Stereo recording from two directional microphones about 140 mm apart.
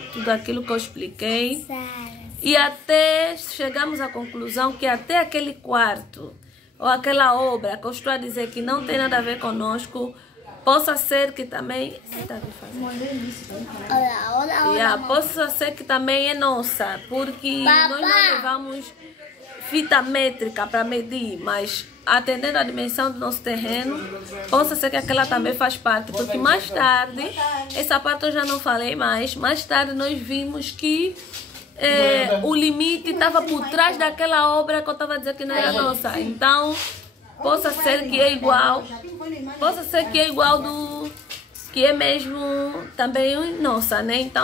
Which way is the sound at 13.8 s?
65° left (ahead or behind).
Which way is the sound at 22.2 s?
Centre (ahead or behind).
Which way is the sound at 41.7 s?
5° left (ahead or behind).